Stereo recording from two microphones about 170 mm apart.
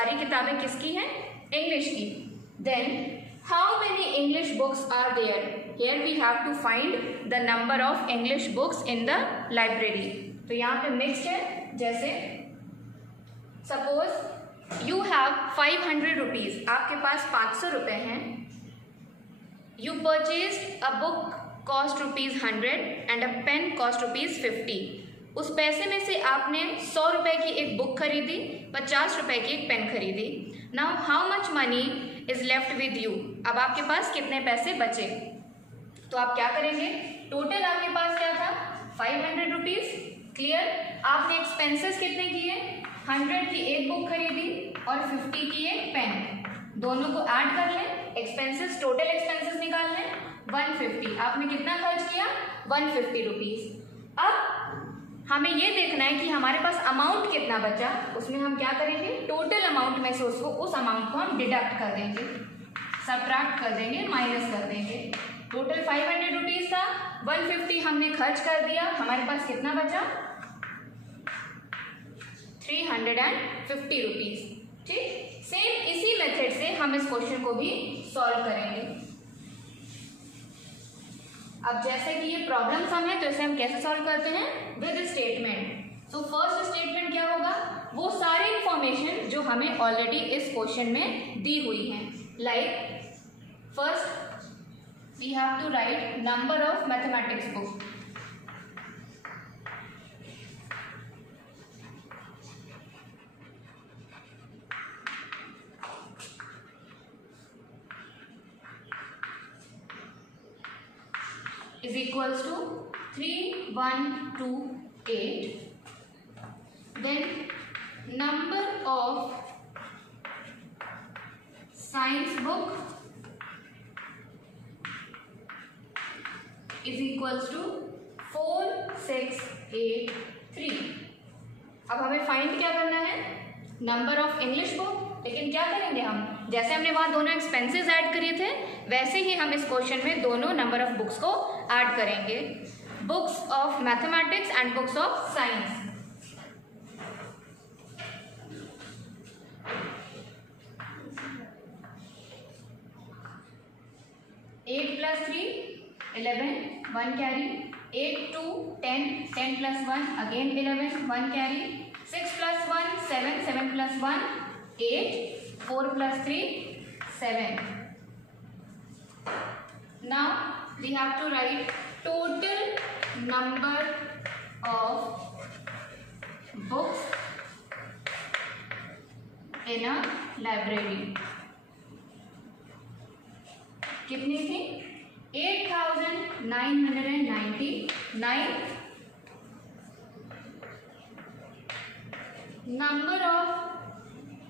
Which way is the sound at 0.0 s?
10° right (ahead or behind).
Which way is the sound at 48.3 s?
10° left (ahead or behind).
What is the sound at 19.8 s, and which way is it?
A woman's voice, centre (ahead or behind).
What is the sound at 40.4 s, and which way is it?
A woman's voice, 15° left (ahead or behind).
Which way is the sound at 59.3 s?
20° left (ahead or behind).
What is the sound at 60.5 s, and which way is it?
A woman's voice, 5° left (ahead or behind).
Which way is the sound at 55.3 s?
10° left (ahead or behind).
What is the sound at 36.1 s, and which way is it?
A woman's voice, centre (ahead or behind).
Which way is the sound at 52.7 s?
20° left (ahead or behind).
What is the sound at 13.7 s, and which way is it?
A woman's voice, 20° left (ahead or behind).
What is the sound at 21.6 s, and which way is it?
A woman's voice, 5° left (ahead or behind).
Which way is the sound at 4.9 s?
25° right (ahead or behind).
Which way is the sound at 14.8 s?
Centre (ahead or behind).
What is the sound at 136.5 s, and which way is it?
A woman's voice, 5° left (ahead or behind).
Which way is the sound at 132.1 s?
20° left (ahead or behind).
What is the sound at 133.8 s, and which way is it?
A woman's voice, 30° left (ahead or behind).